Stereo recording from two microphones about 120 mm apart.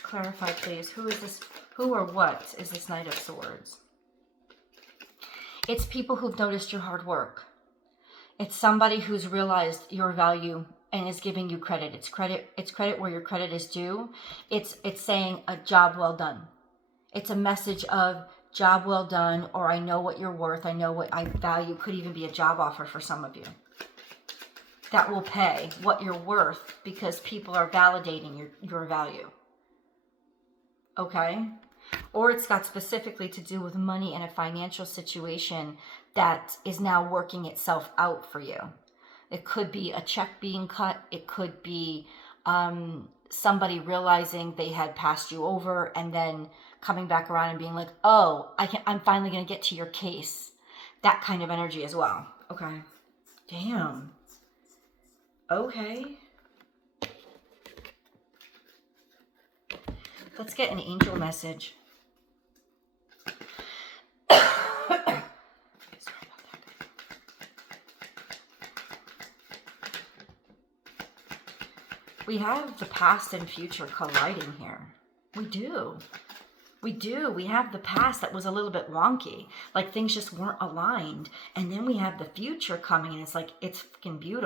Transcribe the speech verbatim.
Clarify, please. Who is this? Who or what is this Knight of Swords? It's people who've noticed your hard work. It's somebody who's realized your value and is giving you credit. It's credit. It's credit where your credit is due. It's it's saying a job well done. It's a message of job well done, or I know what you're worth. I know what I value. Could even be a job offer for some of you. That will pay what you're worth because people are validating your, your value. Okay? Or it's got specifically to do with money and a financial situation that is now working itself out for you. It could be a check being cut. It could be um, somebody realizing they had passed you over and then coming back around and being like, oh, I can, I'm finally going to get to your case. That kind of energy as well. Okay. Damn. Okay. Let's get an angel message. We have the past and future colliding here. We do. We do. We have the past that was a little bit wonky. Like things just weren't aligned. And then we have the future coming and it's like, it's fucking beautiful.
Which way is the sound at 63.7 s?
65° left (ahead or behind).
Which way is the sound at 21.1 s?
45° left (ahead or behind).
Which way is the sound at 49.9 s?
50° left (ahead or behind).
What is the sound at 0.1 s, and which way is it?
Speech, 45° left (ahead or behind).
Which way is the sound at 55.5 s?
50° left (ahead or behind).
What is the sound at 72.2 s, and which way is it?
Speech, 55° left (ahead or behind).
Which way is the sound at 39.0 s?
40° left (ahead or behind).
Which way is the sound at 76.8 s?
55° left (ahead or behind).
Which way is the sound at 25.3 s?
55° left (ahead or behind).